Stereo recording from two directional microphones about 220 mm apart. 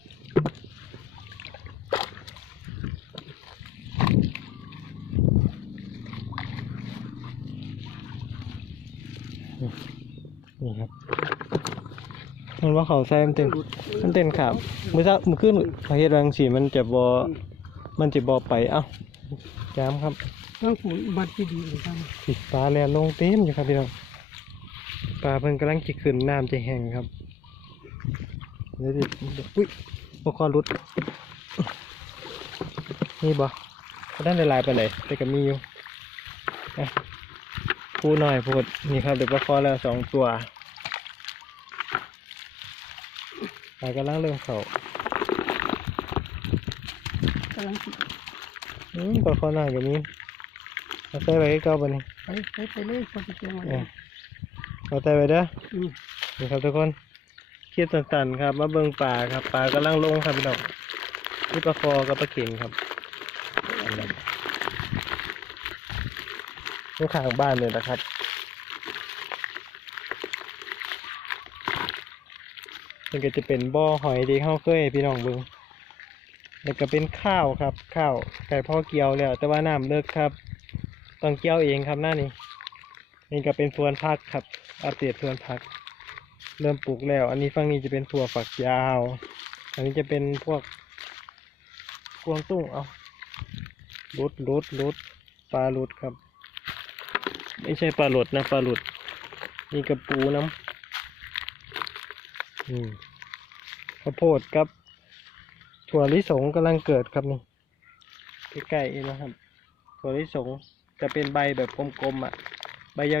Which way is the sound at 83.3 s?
Centre (ahead or behind).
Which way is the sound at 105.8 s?
Centre (ahead or behind).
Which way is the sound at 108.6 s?
5° left (ahead or behind).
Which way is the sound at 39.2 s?
15° left (ahead or behind).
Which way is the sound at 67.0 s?
10° left (ahead or behind).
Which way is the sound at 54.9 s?
Centre (ahead or behind).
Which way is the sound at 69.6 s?
10° left (ahead or behind).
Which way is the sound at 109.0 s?
15° left (ahead or behind).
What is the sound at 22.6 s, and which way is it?
Speech, 20° left (ahead or behind).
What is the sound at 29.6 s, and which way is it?
Speech, 5° left (ahead or behind).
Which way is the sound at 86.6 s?
10° left (ahead or behind).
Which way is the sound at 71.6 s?
5° left (ahead or behind).